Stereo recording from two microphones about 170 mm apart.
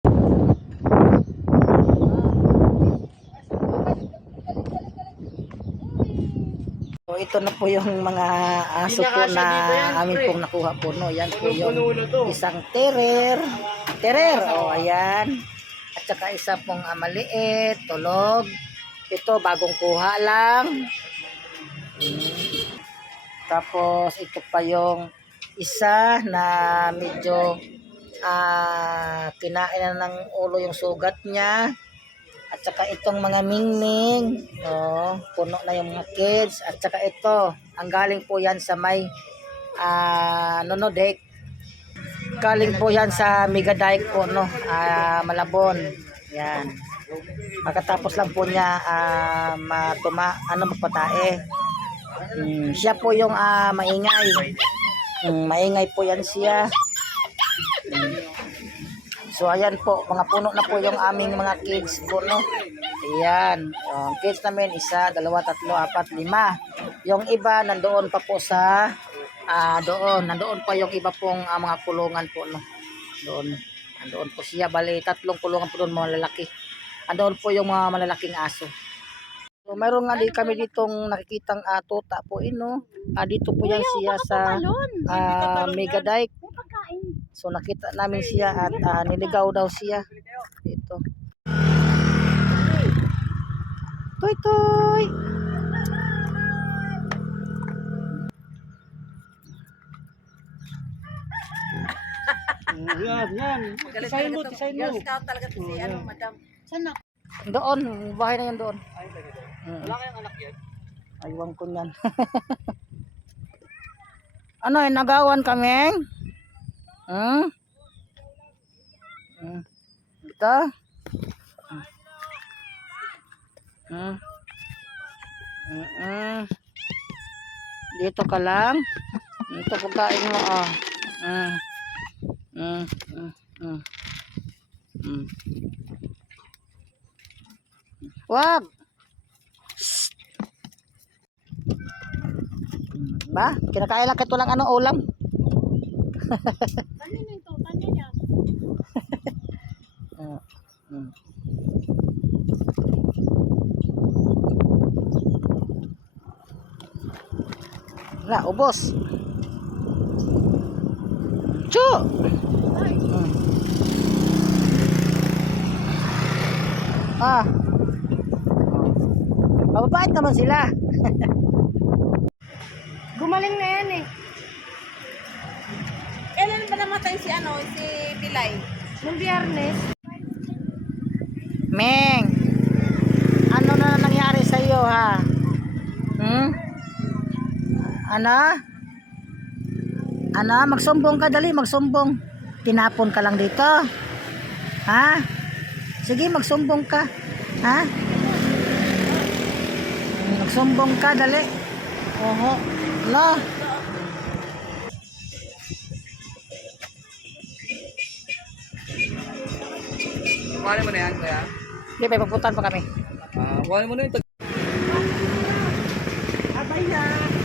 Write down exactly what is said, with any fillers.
Ito na po yung mga aso po na amin pong nakuha po, no. Yan po yung isang terer. Terer, o, oh, ayan. At saka isa pong uh, maliit, tulog. Ito, bagong kuha lang. Hmm. Tapos, ito pa yung isa na medyo uh, kinain na ng ulo yung sugat niya. At saka itong mga mingming, oh, puno na yung mga kids. At saka ito, ang galing po yan sa may uh, Nonodek. Galing po yan sa Megadike po, no, uh, Malabon. Yan. Pagkatapos lang po niya uh, matuma, ano, magpatae. Hmm, siya po yung uh, maingay. Hmm, maingay po yan siya. Hmm. So ayan po, mga puno na po yung aming mga kids po, no. Ayan, yung kids namin, isa, dalawa, tatlo, apat, lima. Yung iba nandoon pa po sa uh, doon, nandoon pa yung iba pong uh, mga kulungan po, no. Doon, nandoon po siya, bali tatlong kulungan po doon, mga lalaki. Nandoon po yung mga malalaking aso. So mayroon nga din kami ditong nakikitang uh, tuta po, eh, no. Uh, dito po yan siya sa uh, Megadike. So nakita namin siya at uh, niligaw daw siya dito. Toy toy. Yan, yan. Isayin mo, isayin mo. Girl Scout talaga si ano, madam. Sana? Doon, bahay na yan doon. Wala kayong anak yan? Aywan ko yan. Ano, nagawan kami? Hmm? Hmm. Ito? Hmm. Hmm. Hmm. Dito ka lang. Ito pagkain mo, oh. Hmm. Hmm. Hmm. Hmm. Hmm. Wag. Ba? Kinakain lang kito lang anong ulam. Kanin ito, kanin yan. uh, hmm. Wala, ubos. Chu! Hmm. Ah. Mababait naman sila. Gumaling na yan eh. Kailan ba namatay si ano, si Pilay? Nung Biyernes. Meng, ano na nangyari sa iyo, ha? Hmm? Ano? Ano? Magsumbong ka, dali, magsumbong. Tinapon ka lang dito. Ha? Sige, magsumbong ka. Ha? Magsumbong ka, dali. Oho. La. Kuhanin mo na yan, kuya? Hindi, may pagpuntahan pa kami. Ah, uh, kuhanin mo na yung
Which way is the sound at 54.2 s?
35° right (ahead or behind).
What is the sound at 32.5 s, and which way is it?
Speech, 40° right (ahead or behind).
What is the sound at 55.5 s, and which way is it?
Speech, 25° right (ahead or behind).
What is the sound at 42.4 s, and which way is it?
Speech, centre (ahead or behind).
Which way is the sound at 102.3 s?
15° left (ahead or behind).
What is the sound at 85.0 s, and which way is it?
A man's voice, 10° right (ahead or behind).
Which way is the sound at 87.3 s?
5° right (ahead or behind).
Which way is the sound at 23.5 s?
5° right (ahead or behind).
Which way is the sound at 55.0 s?
35° right (ahead or behind).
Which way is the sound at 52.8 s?
15° right (ahead or behind).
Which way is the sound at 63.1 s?
5° right (ahead or behind).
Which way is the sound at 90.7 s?
Centre (ahead or behind).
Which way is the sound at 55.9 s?
10° right (ahead or behind).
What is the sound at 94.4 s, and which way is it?
Speech, 10° right (ahead or behind).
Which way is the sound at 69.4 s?
Centre (ahead or behind).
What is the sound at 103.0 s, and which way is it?
Speech, 30° right (ahead or behind).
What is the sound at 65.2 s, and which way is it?
Speech, 15° right (ahead or behind).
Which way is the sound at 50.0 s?
Centre (ahead or behind).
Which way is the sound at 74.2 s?
Centre (ahead or behind).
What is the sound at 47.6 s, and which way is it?
Music, 15° right (ahead or behind).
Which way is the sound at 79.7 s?
Centre (ahead or behind).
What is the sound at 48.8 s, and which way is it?
Music, 15° right (ahead or behind).